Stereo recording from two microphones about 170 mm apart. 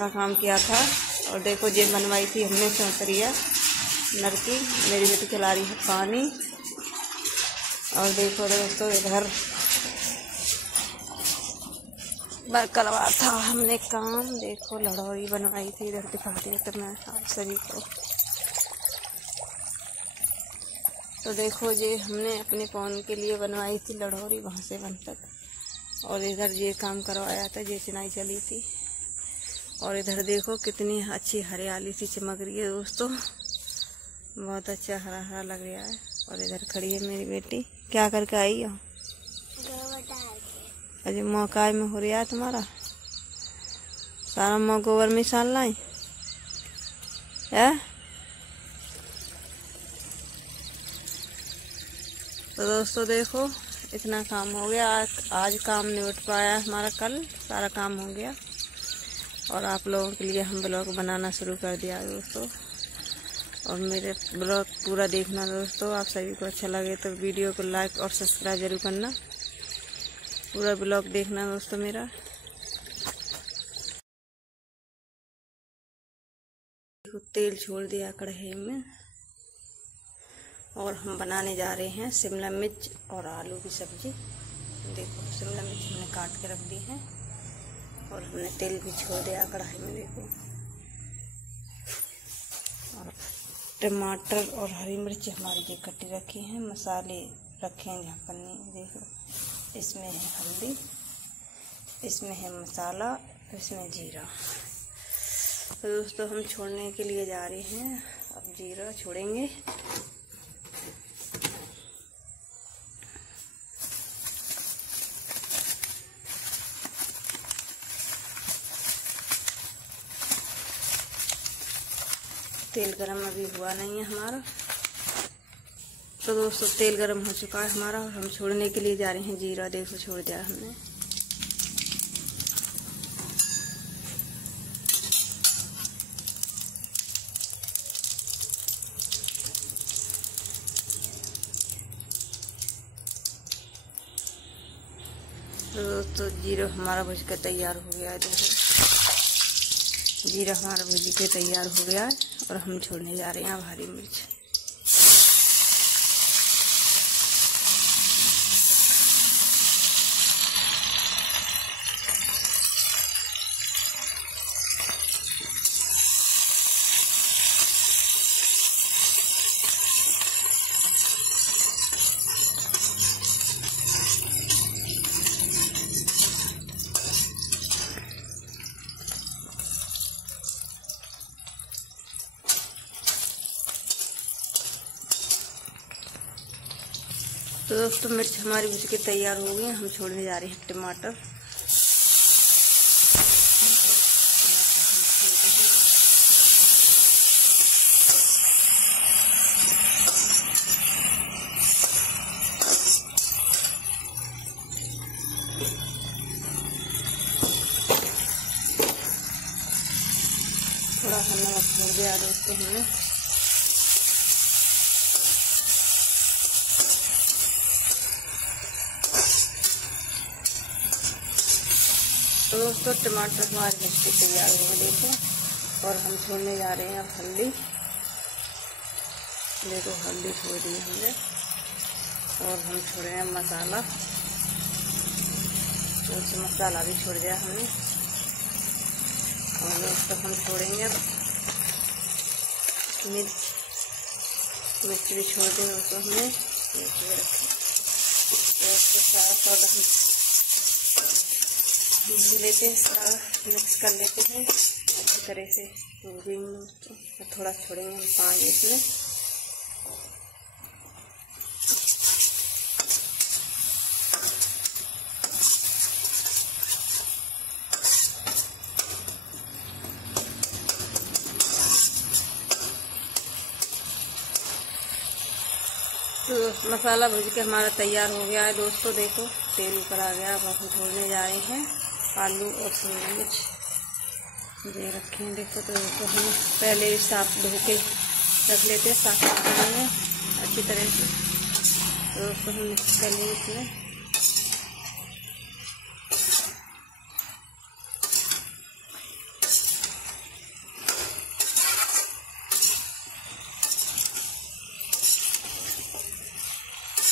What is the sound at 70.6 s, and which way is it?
Speech, centre (ahead or behind).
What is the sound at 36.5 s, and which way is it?
Speech, 10° left (ahead or behind).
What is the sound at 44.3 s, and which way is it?
Speech, 5° left (ahead or behind).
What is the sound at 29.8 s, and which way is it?
Speech, 5° left (ahead or behind).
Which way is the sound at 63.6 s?
Centre (ahead or behind).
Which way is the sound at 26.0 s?
30° left (ahead or behind).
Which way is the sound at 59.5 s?
Centre (ahead or behind).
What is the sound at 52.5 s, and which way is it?
Speech, 5° left (ahead or behind).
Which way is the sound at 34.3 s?
Centre (ahead or behind).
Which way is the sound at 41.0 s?
5° left (ahead or behind).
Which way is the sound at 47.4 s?
5° left (ahead or behind).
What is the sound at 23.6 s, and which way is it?
Speech, 15° left (ahead or behind).